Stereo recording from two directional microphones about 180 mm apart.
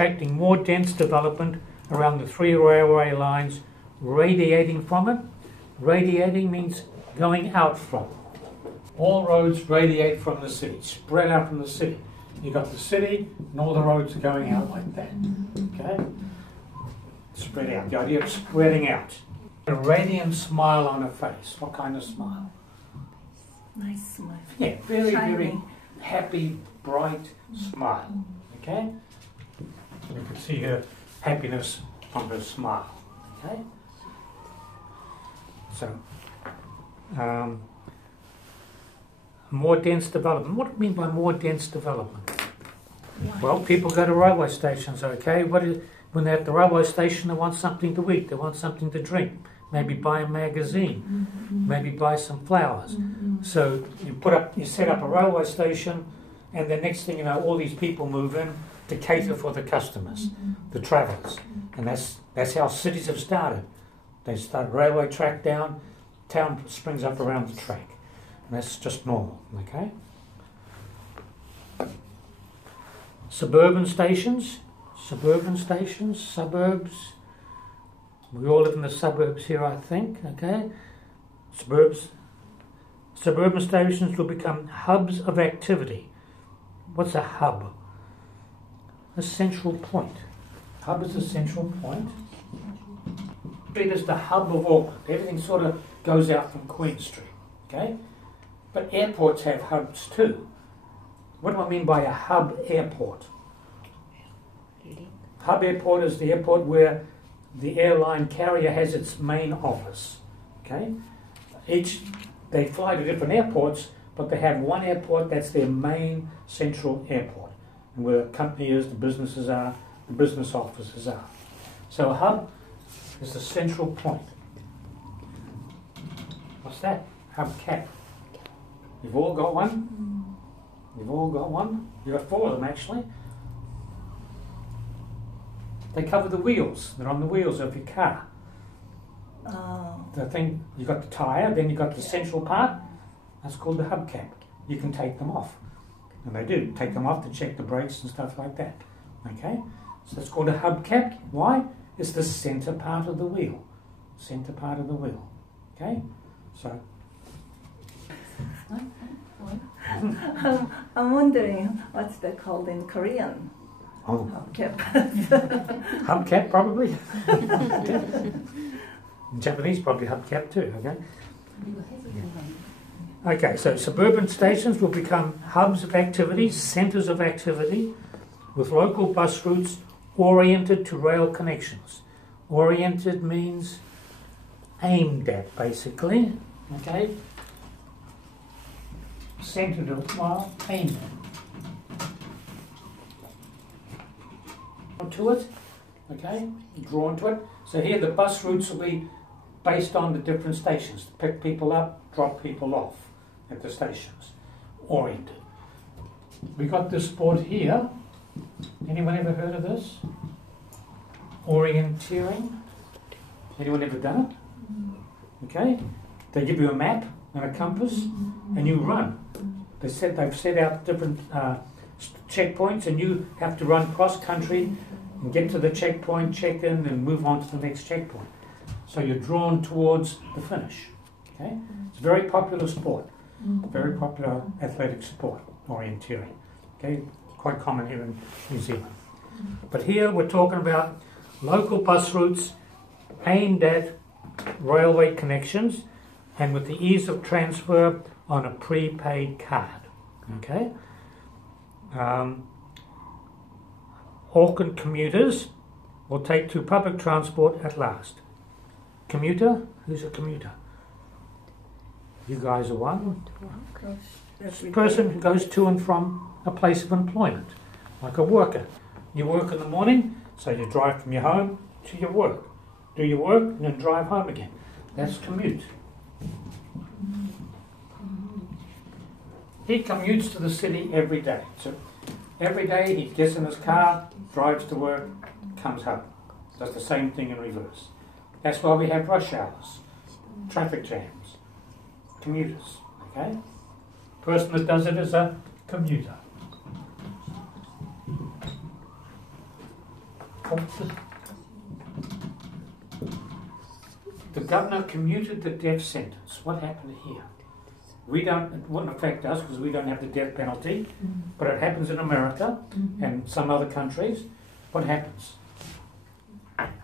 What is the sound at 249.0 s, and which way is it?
Speech, 5° left (ahead or behind).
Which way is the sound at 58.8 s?
Centre (ahead or behind).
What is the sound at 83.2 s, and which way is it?
Speech, 5° left (ahead or behind).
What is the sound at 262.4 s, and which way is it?
Speech, centre (ahead or behind).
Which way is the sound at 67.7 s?
10° right (ahead or behind).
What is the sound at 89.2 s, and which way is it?
Speech, 5° left (ahead or behind).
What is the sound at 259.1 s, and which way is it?
Speech, 5° left (ahead or behind).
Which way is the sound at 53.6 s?
5° left (ahead or behind).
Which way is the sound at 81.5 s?
5° left (ahead or behind).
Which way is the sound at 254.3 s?
Centre (ahead or behind).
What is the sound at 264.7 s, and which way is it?
Speech, 5° left (ahead or behind).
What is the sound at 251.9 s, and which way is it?
Speech, centre (ahead or behind).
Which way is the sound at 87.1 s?
5° left (ahead or behind).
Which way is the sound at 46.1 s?
5° left (ahead or behind).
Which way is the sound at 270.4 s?
Centre (ahead or behind).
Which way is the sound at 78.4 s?
Centre (ahead or behind).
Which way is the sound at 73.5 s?
5° right (ahead or behind).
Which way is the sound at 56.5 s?
Centre (ahead or behind).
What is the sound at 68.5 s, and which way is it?
Speech, centre (ahead or behind).